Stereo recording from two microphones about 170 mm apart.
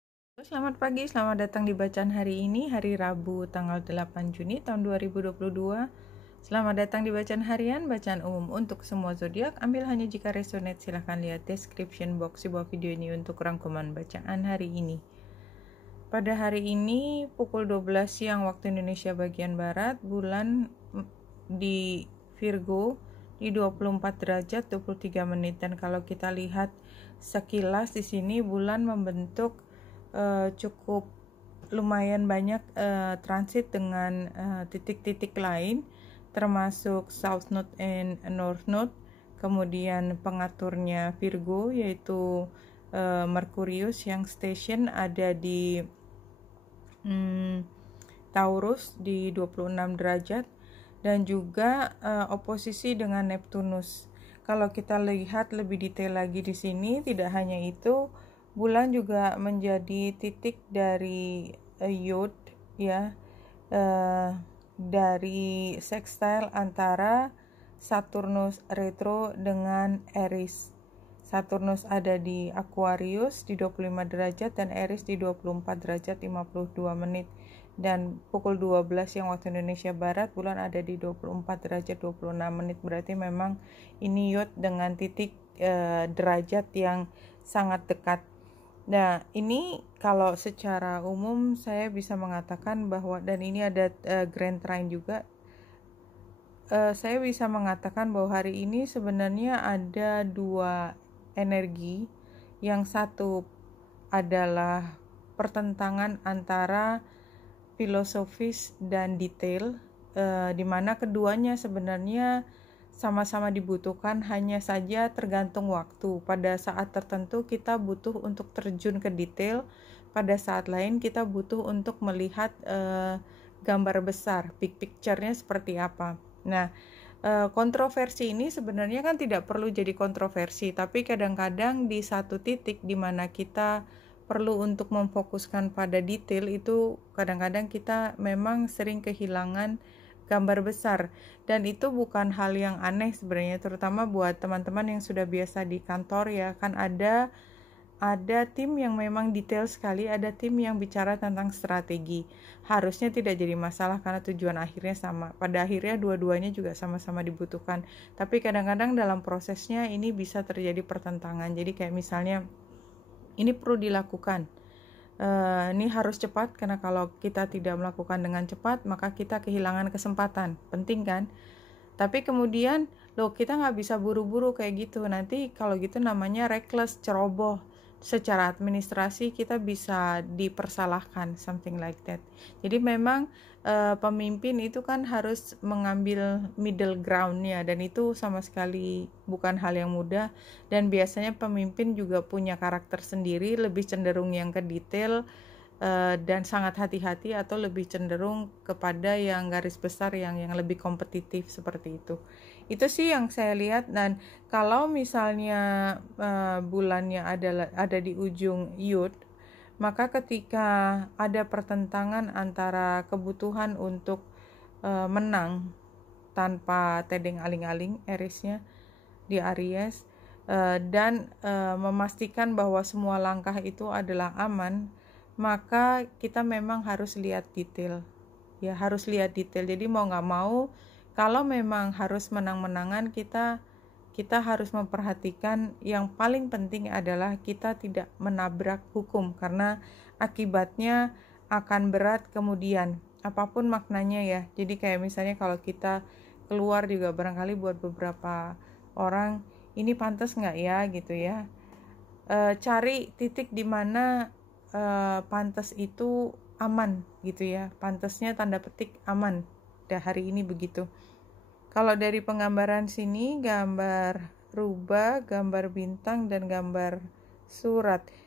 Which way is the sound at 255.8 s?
5° right (ahead or behind).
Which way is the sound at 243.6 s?
5° right (ahead or behind).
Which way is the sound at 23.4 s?
Centre (ahead or behind).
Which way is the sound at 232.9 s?
5° right (ahead or behind).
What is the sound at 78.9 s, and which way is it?
Speech, 10° left (ahead or behind).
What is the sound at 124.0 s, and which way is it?
A woman's voice, 20° left (ahead or behind).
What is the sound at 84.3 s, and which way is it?
Speech, 15° left (ahead or behind).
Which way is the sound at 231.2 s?
5° right (ahead or behind).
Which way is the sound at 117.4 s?
Centre (ahead or behind).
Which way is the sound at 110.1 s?
15° left (ahead or behind).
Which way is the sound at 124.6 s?
5° right (ahead or behind).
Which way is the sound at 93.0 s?
5° left (ahead or behind).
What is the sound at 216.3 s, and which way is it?
A woman's voice, 10° right (ahead or behind).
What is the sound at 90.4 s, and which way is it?
Speech, 10° right (ahead or behind).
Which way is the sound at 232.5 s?
10° left (ahead or behind).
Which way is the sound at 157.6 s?
5° right (ahead or behind).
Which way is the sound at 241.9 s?
15° left (ahead or behind).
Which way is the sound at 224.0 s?
10° right (ahead or behind).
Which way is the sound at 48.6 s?
10° right (ahead or behind).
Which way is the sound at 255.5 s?
10° left (ahead or behind).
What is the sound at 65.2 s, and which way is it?
Speech, 50° right (ahead or behind).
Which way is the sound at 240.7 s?
5° right (ahead or behind).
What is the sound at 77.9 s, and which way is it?
Speech, 90° right.